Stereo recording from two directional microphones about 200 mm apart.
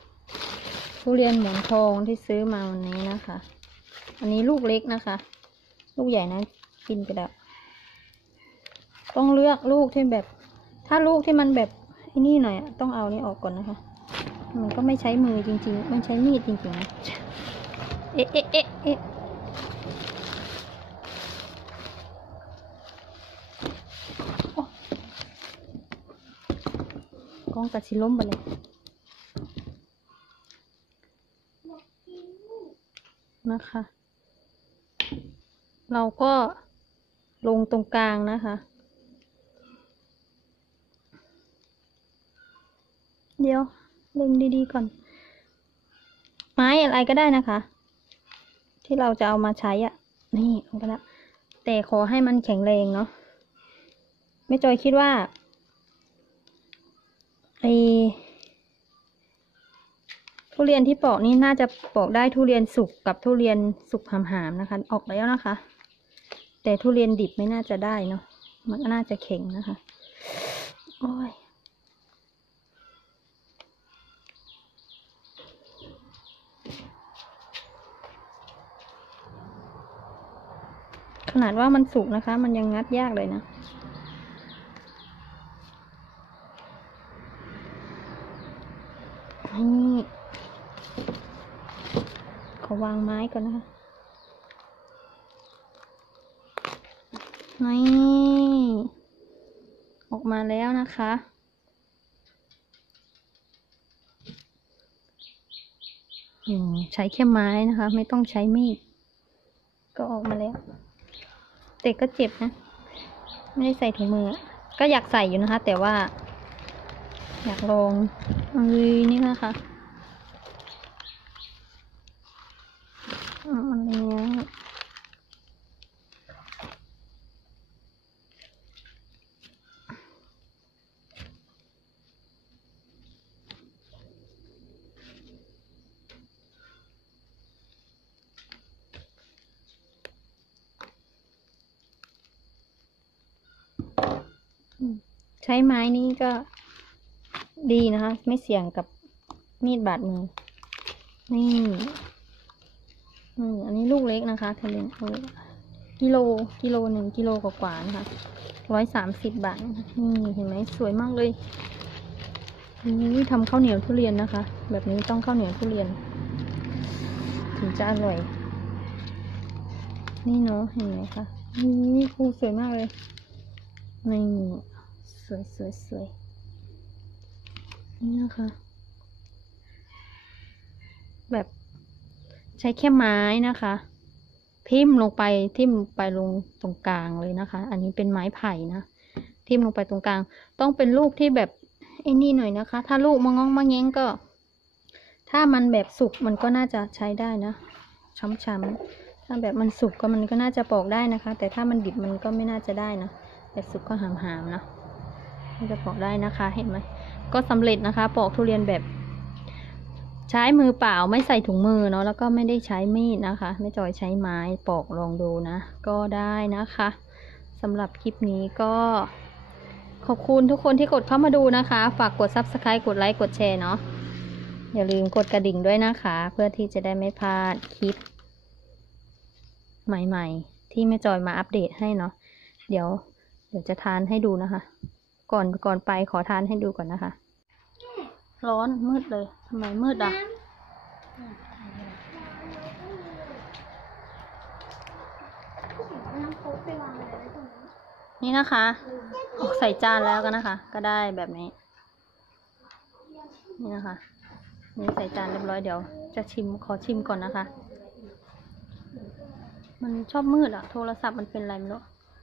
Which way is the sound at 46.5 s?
Centre (ahead or behind).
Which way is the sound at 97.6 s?
10° left (ahead or behind).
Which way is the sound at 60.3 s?
10° left (ahead or behind).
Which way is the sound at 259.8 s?
15° left (ahead or behind).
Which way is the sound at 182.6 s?
Centre (ahead or behind).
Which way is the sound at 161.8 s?
10° left (ahead or behind).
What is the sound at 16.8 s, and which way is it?
Speech, centre (ahead or behind).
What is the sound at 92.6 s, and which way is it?
Speech, 10° left (ahead or behind).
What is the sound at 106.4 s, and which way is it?
Speech, centre (ahead or behind).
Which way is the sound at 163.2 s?
10° left (ahead or behind).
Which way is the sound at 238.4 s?
10° left (ahead or behind).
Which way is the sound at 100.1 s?
5° right (ahead or behind).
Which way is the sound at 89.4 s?
10° left (ahead or behind).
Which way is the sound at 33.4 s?
5° right (ahead or behind).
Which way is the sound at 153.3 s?
20° left (ahead or behind).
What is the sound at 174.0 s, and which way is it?
Speech, 20° left (ahead or behind).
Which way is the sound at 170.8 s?
15° left (ahead or behind).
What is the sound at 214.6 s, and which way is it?
A woman's voice, 5° left (ahead or behind).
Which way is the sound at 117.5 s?
10° left (ahead or behind).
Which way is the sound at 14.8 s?
10° left (ahead or behind).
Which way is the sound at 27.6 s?
10° left (ahead or behind).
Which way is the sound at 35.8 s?
Centre (ahead or behind).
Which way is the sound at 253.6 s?
10° left (ahead or behind).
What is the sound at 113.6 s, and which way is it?
A woman's voice, centre (ahead or behind).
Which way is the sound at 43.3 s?
5° left (ahead or behind).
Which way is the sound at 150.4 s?
Centre (ahead or behind).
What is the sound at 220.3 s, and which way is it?
Speech, centre (ahead or behind).